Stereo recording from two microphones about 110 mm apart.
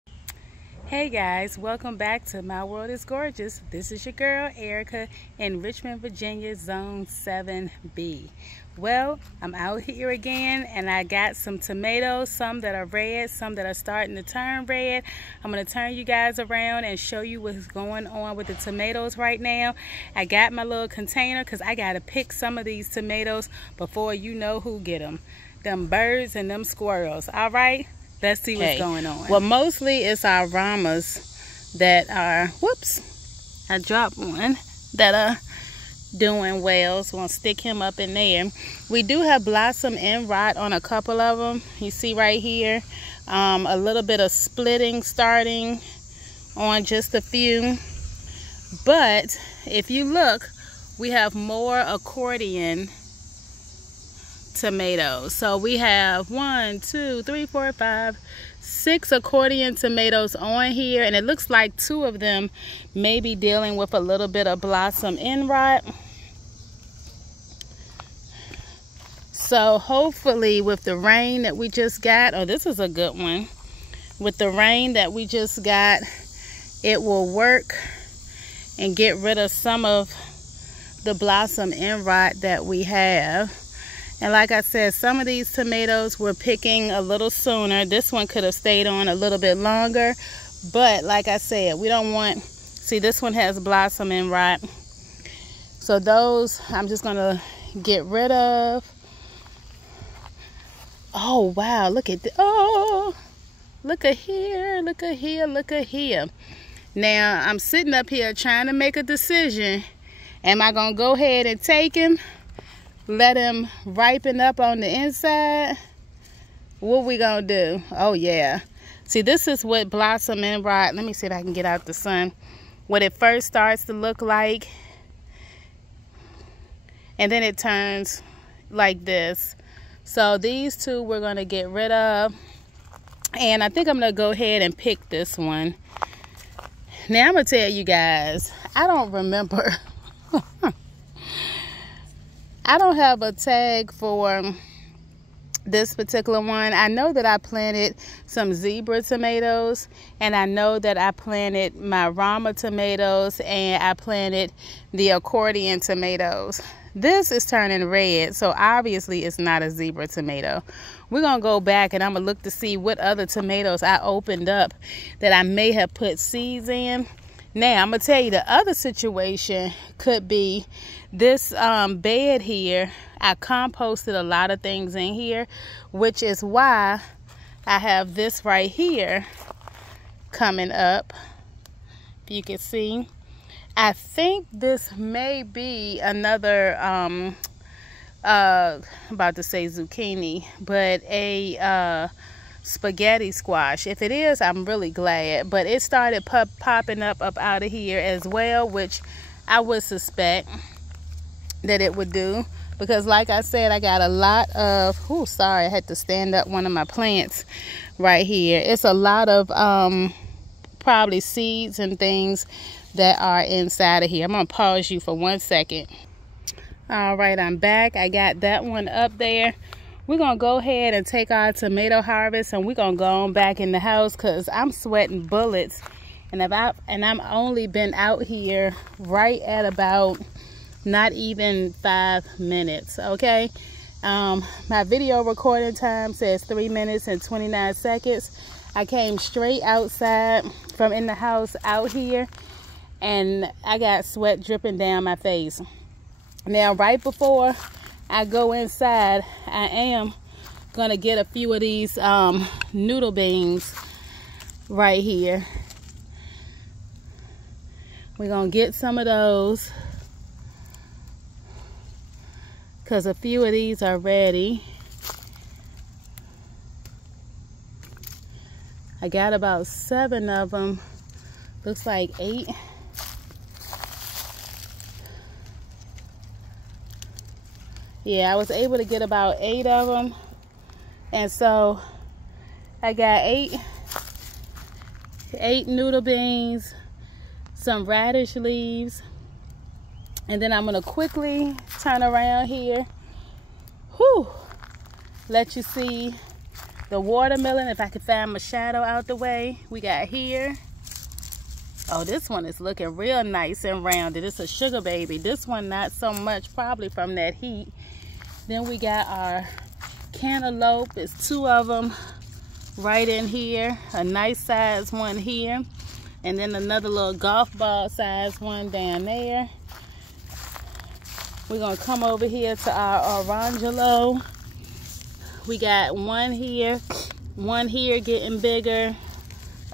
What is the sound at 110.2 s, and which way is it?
Speech, 25° right (ahead or behind).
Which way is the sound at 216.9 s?
30° right (ahead or behind).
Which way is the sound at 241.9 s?
25° right (ahead or behind).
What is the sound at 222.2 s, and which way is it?
Speech, 25° right (ahead or behind).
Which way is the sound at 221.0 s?
40° right (ahead or behind).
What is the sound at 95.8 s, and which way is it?
Speech, 35° right (ahead or behind).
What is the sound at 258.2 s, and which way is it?
Speech, 35° right (ahead or behind).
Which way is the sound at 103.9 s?
5° left (ahead or behind).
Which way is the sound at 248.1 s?
35° right (ahead or behind).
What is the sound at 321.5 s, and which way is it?
Speech, 50° right (ahead or behind).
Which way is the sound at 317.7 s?
60° right (ahead or behind).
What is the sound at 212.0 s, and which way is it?
Speech, 30° right (ahead or behind).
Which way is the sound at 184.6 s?
35° right (ahead or behind).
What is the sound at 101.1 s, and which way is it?
A woman's voice, 40° right (ahead or behind).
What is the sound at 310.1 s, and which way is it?
Speech, 40° right (ahead or behind).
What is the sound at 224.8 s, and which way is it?
Speech, 25° right (ahead or behind).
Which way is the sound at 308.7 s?
35° right (ahead or behind).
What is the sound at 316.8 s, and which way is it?
Speech, 50° right (ahead or behind).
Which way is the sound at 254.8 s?
40° right (ahead or behind).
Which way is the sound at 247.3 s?
50° right (ahead or behind).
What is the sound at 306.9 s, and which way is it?
Speech, 20° right (ahead or behind).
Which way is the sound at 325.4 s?
45° right (ahead or behind).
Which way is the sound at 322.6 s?
30° right (ahead or behind).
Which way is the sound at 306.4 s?
40° right (ahead or behind).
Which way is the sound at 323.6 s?
50° right (ahead or behind).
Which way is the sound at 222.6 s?
10° right (ahead or behind).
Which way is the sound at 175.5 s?
35° right (ahead or behind).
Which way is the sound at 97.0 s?
20° right (ahead or behind).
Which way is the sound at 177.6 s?
5° right (ahead or behind).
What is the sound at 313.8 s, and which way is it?
Speech, 30° right (ahead or behind).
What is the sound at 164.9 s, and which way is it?
Speech, 15° right (ahead or behind).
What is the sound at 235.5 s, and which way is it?
Speech, 35° right (ahead or behind).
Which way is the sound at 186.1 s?
20° right (ahead or behind).